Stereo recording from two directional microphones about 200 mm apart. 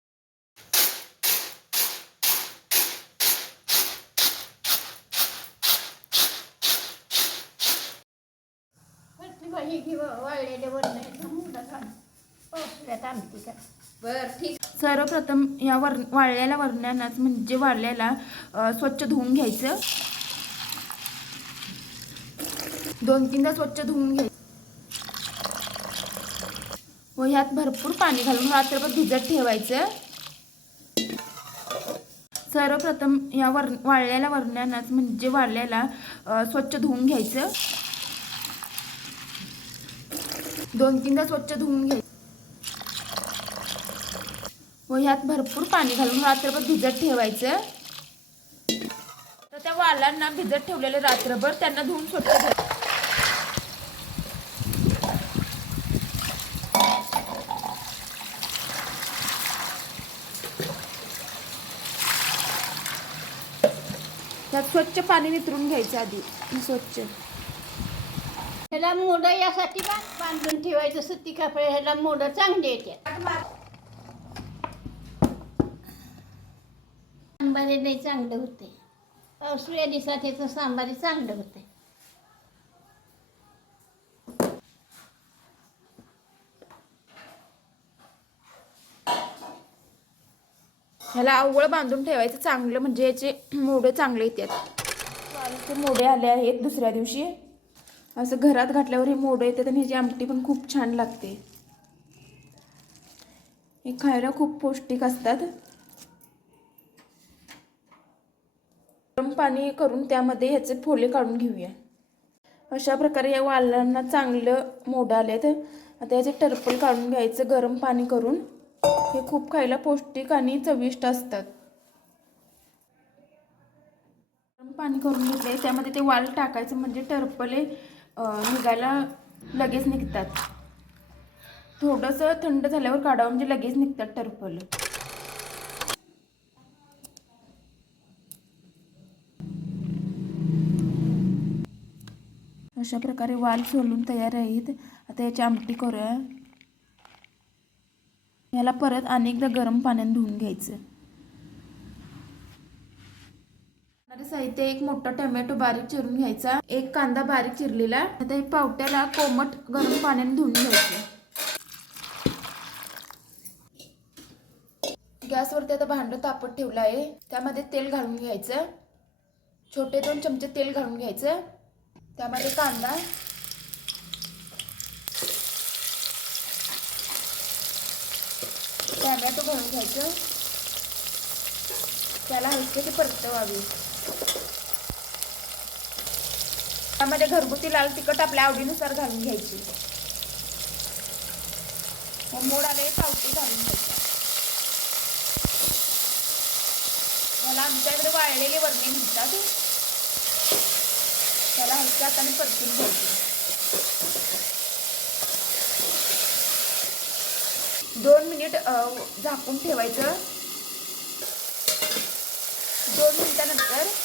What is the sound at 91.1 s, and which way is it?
A woman's voice, centre (ahead or behind).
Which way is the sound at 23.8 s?
10° left (ahead or behind).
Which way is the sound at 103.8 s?
5° left (ahead or behind).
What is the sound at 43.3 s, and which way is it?
Water, 25° right (ahead or behind).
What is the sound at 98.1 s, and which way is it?
A woman's voice, 5° left (ahead or behind).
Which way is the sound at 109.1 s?
Centre (ahead or behind).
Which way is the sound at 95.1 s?
Centre (ahead or behind).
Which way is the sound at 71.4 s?
20° right (ahead or behind).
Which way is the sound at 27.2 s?
Centre (ahead or behind).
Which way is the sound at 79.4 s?
35° right (ahead or behind).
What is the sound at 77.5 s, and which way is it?
A woman's voice, 55° right (ahead or behind).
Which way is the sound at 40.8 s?
15° left (ahead or behind).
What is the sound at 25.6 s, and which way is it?
Water, 25° right (ahead or behind).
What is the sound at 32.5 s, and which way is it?
Speech, 10° left (ahead or behind).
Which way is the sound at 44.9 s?
Centre (ahead or behind).